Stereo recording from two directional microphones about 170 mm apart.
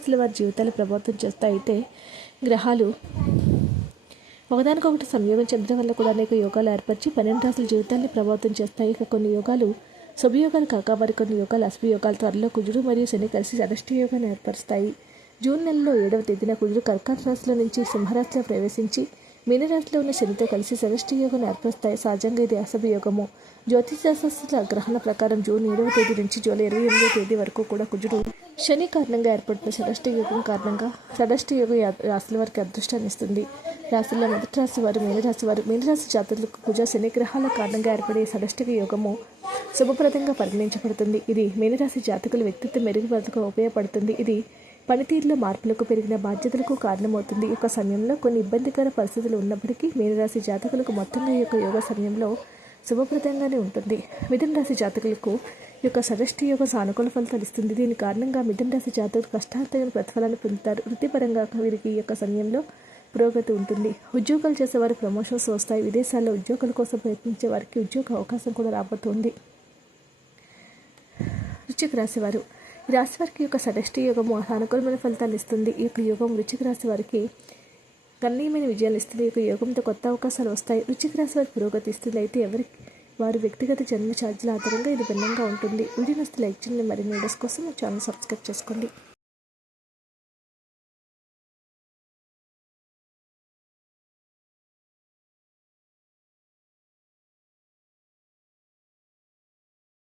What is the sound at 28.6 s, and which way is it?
A woman's voice, 25° right (ahead or behind).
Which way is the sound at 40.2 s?
10° right (ahead or behind).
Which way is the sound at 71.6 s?
15° right (ahead or behind).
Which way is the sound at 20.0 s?
20° right (ahead or behind).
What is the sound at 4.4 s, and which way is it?
A woman's voice, 35° right (ahead or behind).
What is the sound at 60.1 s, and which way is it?
A woman's voice, 15° right (ahead or behind).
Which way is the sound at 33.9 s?
25° right (ahead or behind).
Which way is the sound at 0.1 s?
40° right (ahead or behind).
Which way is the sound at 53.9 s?
15° right (ahead or behind).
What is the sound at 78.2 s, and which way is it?
A woman's voice, 10° right (ahead or behind).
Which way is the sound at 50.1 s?
15° right (ahead or behind).